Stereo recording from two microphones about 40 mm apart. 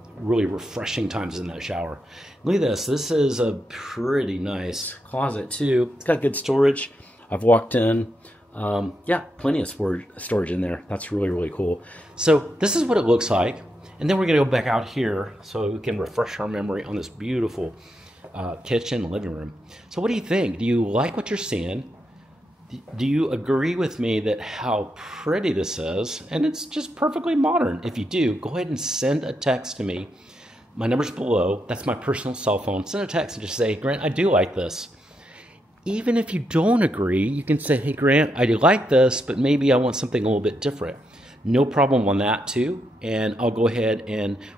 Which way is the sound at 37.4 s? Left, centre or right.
Right.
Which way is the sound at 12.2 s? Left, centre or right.
Right.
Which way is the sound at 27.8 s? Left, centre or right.
Centre.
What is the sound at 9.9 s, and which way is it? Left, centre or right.
Speech, left.